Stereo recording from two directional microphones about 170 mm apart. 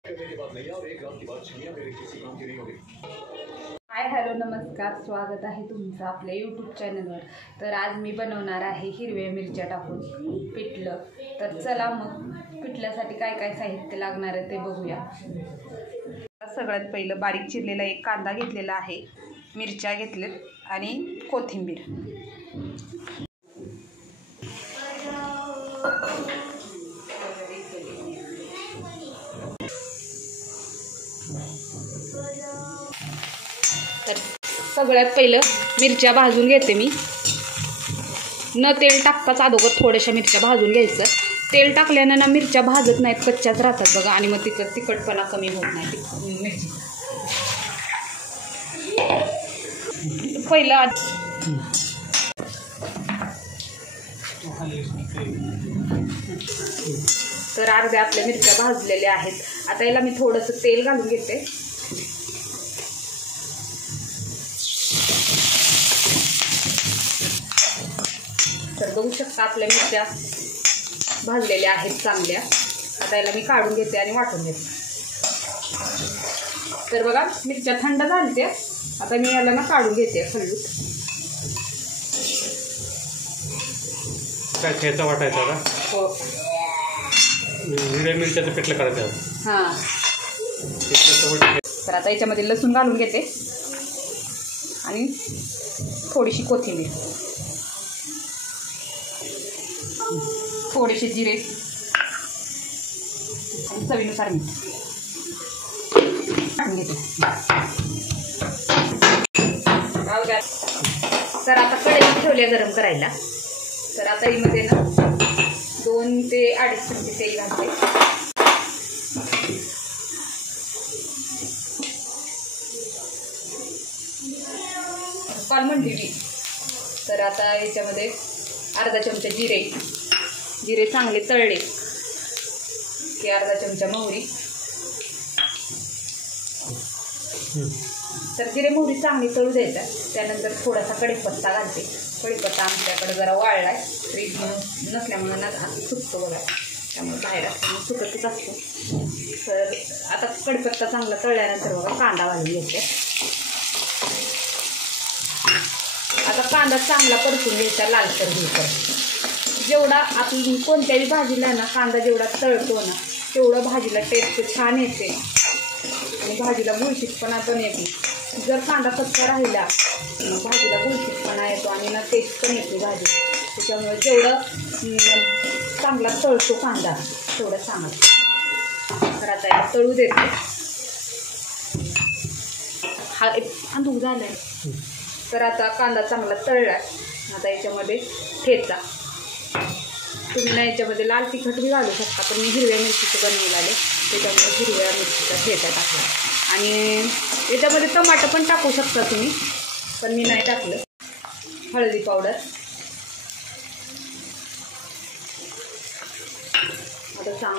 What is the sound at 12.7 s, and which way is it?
A woman's voice, centre (ahead or behind).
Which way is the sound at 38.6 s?
55° right (ahead or behind).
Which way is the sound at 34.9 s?
60° right (ahead or behind).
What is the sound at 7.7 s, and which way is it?
A woman's voice, centre (ahead or behind).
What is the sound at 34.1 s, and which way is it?
Music, 55° right (ahead or behind).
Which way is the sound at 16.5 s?
5° left (ahead or behind).